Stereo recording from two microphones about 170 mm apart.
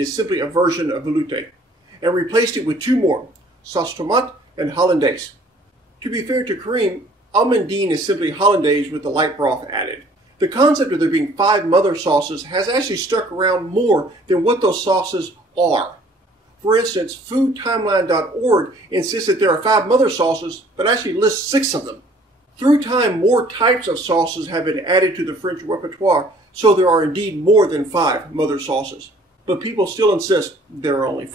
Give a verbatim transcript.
is simply a version of veloute, and replaced it with two more, sauce tomate and hollandaise. To be fair to Kareem, almondine is simply hollandaise with the light broth added. The concept of there being five mother sauces has actually stuck around more than what those sauces are. For instance, food timeline dot org insists that there are five mother sauces, but actually lists six of them. Through time, more types of sauces have been added to the French repertoire, so there are indeed more than five mother sauces. But people still insist there are only five.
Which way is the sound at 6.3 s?
25° right (ahead or behind).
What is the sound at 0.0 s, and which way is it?
Speech, 25° right (ahead or behind).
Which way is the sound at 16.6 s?
25° right (ahead or behind).